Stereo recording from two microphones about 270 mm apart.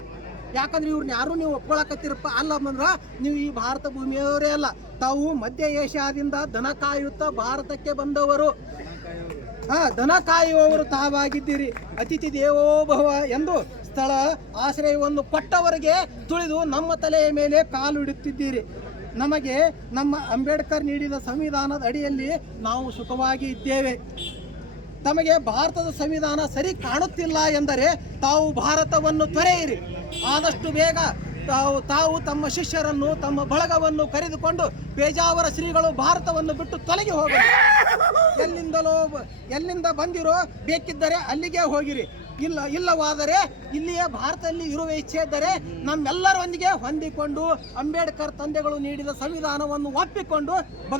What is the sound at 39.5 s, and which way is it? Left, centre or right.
A man's voice, centre.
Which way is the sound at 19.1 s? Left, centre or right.
Centre.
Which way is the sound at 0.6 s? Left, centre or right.
Centre.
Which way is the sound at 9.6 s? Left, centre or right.
Centre.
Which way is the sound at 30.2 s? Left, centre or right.
Centre.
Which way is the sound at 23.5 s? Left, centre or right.
Centre.